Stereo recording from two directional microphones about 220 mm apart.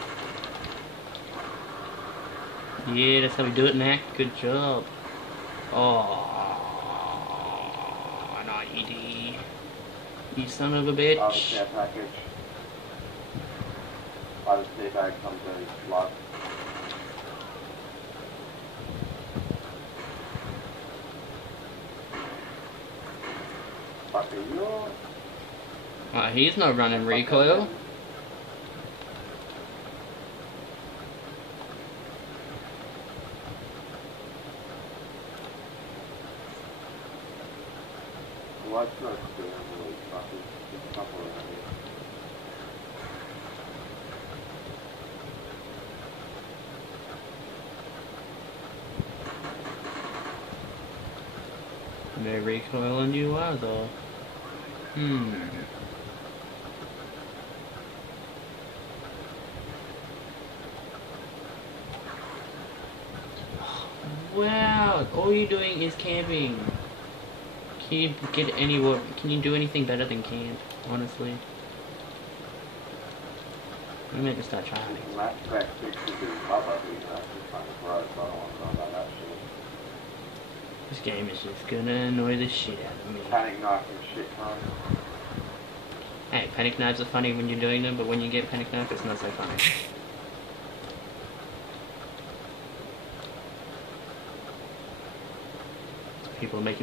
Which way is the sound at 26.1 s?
45° left (ahead or behind).